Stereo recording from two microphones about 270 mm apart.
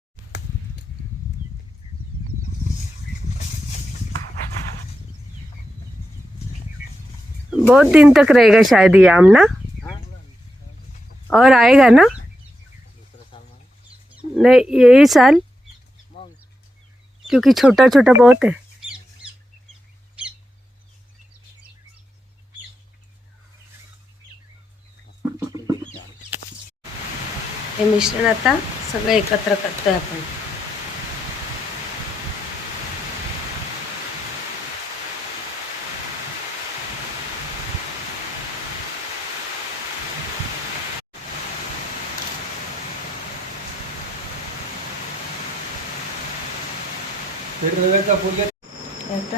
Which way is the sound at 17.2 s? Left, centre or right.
Centre.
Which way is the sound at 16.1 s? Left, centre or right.
Centre.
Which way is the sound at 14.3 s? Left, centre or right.
Centre.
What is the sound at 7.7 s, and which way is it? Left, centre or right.
Speech, centre.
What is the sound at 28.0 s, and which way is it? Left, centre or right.
Speech, centre.